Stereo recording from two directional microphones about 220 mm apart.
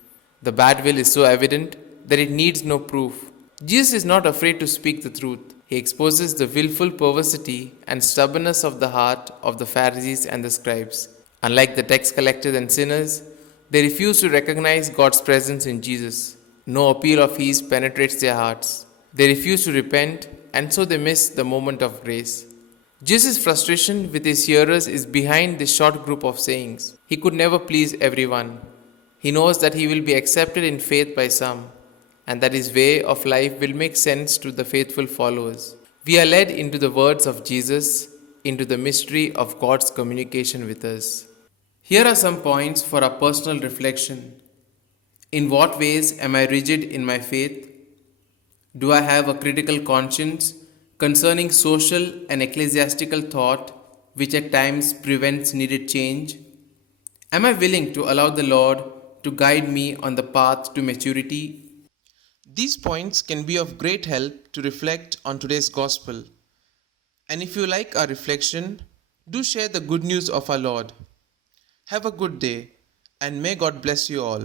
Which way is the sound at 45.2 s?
45° left (ahead or behind).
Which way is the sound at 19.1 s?
45° left (ahead or behind).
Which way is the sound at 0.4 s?
45° left (ahead or behind).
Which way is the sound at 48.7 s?
45° left (ahead or behind).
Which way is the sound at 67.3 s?
25° right (ahead or behind).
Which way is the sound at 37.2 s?
45° left (ahead or behind).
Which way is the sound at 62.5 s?
25° right (ahead or behind).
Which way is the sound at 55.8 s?
45° left (ahead or behind).